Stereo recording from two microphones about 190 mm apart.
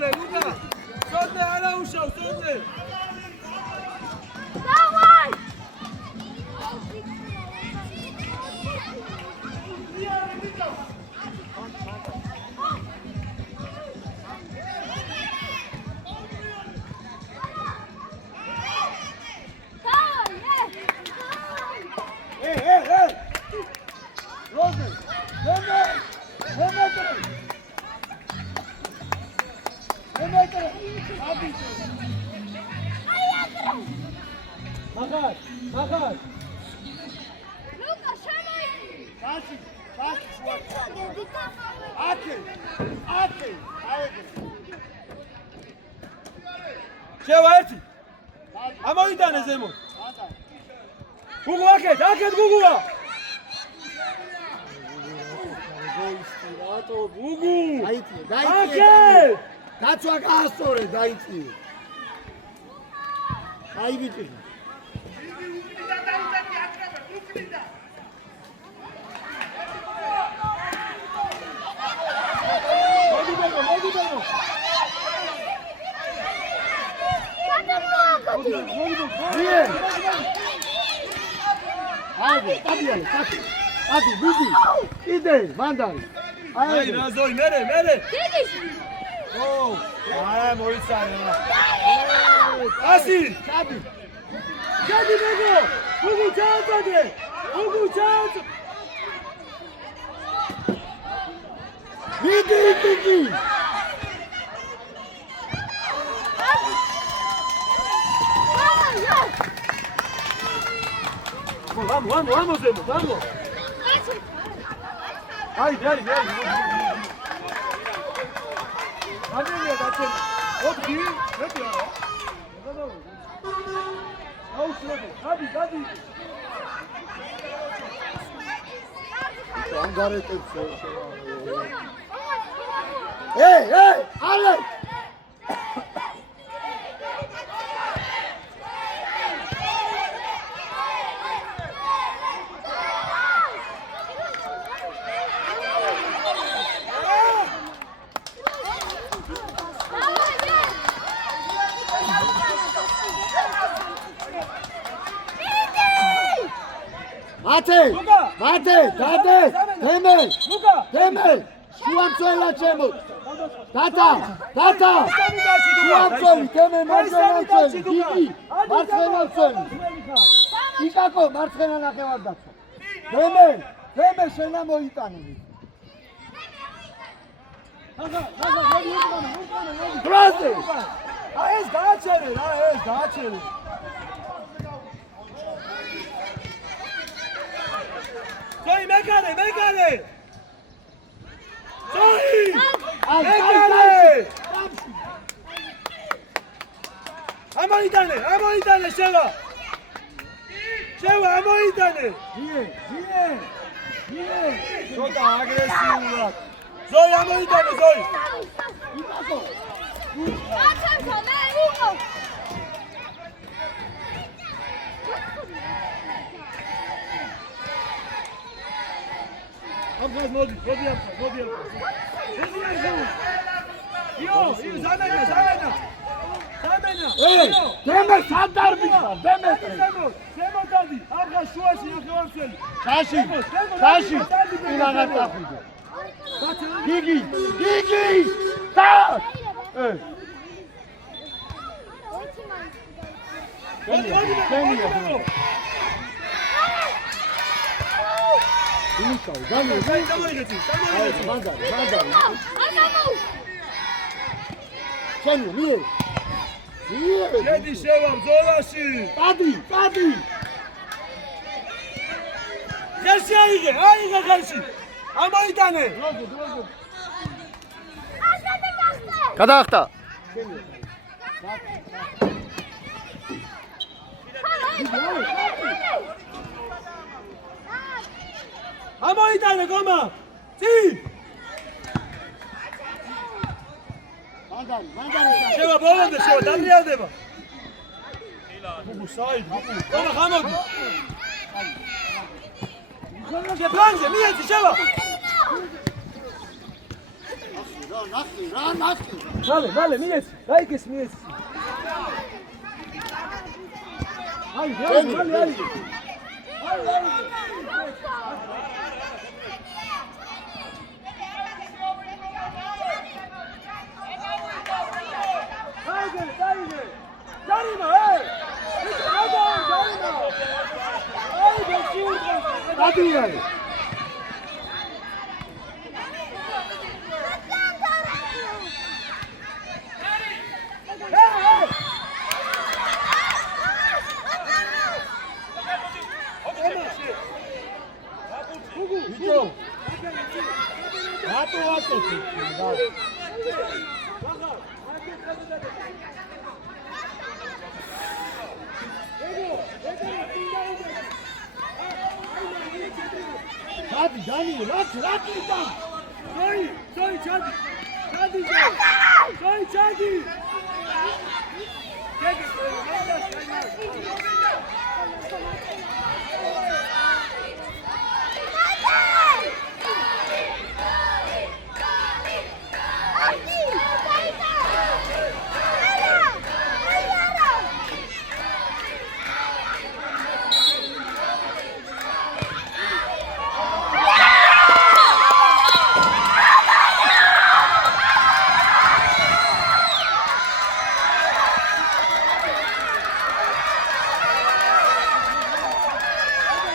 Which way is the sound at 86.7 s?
50° right (ahead or behind).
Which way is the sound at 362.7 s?
60° right (ahead or behind).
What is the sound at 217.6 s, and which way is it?
Run, 55° right (ahead or behind).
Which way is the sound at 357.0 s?
55° right (ahead or behind).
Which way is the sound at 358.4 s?
15° right (ahead or behind).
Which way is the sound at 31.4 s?
50° right (ahead or behind).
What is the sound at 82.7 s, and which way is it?
Speech, 55° right (ahead or behind).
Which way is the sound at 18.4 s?
40° right (ahead or behind).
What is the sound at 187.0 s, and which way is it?
Run, 65° right (ahead or behind).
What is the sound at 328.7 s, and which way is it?
Crowd, 65° left (ahead or behind).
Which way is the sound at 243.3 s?
60° right (ahead or behind).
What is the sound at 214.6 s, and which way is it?
Crowd, 60° right (ahead or behind).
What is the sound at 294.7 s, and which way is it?
Run, 20° left (ahead or behind).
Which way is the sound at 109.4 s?
25° right (ahead or behind).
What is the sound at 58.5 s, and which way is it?
A man's voice, 50° right (ahead or behind).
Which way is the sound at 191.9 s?
50° right (ahead or behind).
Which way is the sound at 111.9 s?
15° left (ahead or behind).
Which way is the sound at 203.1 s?
40° left (ahead or behind).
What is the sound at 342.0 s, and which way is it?
Children playing, 65° left (ahead or behind).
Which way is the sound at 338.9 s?
50° right (ahead or behind).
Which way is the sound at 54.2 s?
55° right (ahead or behind).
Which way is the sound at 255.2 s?
25° left (ahead or behind).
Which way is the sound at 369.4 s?
50° right (ahead or behind).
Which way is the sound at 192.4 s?
30° right (ahead or behind).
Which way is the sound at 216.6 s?
55° right (ahead or behind).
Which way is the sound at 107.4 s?
40° right (ahead or behind).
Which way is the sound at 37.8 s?
40° left (ahead or behind).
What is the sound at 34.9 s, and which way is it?
Speech, 45° right (ahead or behind).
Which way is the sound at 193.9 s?
55° right (ahead or behind).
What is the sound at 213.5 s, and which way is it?
Run, 65° right (ahead or behind).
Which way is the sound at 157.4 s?
30° left (ahead or behind).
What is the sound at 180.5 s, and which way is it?
Speech, 25° right (ahead or behind).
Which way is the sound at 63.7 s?
40° left (ahead or behind).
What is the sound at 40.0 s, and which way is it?
Speech, 40° left (ahead or behind).